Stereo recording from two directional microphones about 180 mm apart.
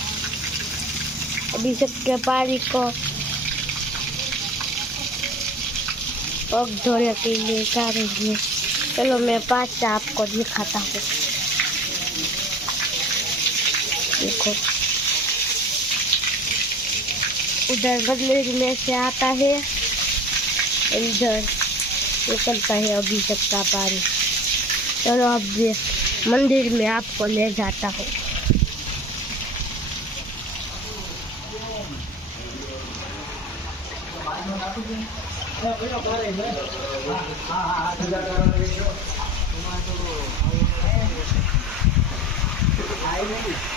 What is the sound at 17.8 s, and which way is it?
Speech, 5° left (ahead or behind).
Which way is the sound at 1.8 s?
5° right (ahead or behind).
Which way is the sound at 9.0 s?
Centre (ahead or behind).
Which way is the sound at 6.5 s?
5° left (ahead or behind).